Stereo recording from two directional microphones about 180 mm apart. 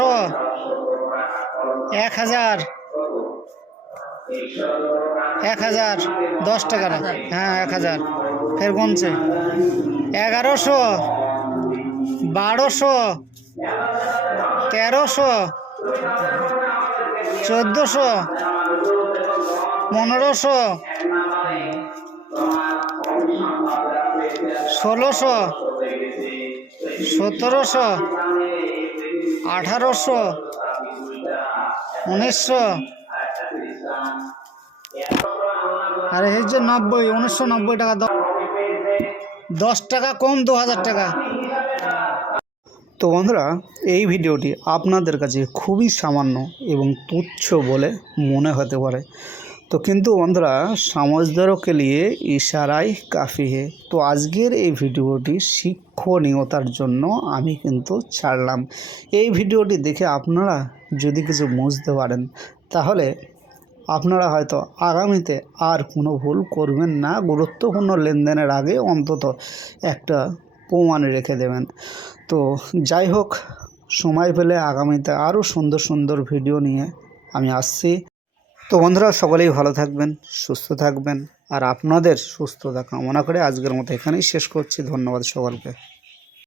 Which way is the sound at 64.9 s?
15° right (ahead or behind).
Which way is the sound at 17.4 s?
15° left (ahead or behind).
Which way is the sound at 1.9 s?
15° left (ahead or behind).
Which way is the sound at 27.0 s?
15° left (ahead or behind).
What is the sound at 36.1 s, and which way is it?
Speech, 15° left (ahead or behind).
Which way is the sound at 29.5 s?
10° left (ahead or behind).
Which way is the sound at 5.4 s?
15° left (ahead or behind).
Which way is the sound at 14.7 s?
15° left (ahead or behind).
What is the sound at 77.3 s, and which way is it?
Speech, 25° right (ahead or behind).